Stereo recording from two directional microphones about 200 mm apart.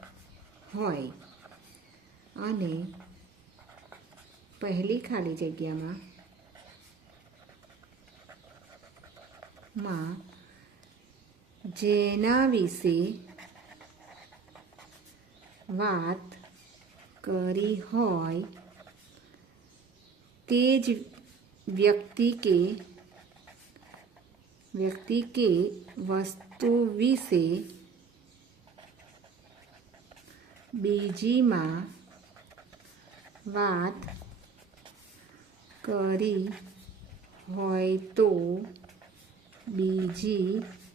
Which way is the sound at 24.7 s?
55° right (ahead or behind).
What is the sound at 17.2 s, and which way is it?
Speech, 55° right (ahead or behind).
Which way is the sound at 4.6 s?
55° right (ahead or behind).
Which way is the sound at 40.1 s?
55° right (ahead or behind).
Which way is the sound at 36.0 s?
55° right (ahead or behind).